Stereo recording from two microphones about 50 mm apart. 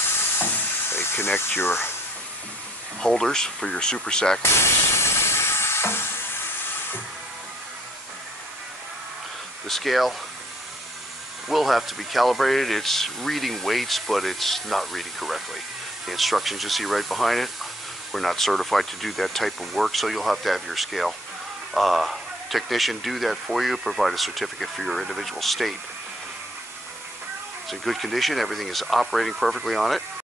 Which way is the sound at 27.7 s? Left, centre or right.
Centre.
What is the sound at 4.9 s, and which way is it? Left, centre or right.
Steam, left.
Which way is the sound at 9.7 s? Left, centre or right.
Centre.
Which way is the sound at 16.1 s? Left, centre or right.
Centre.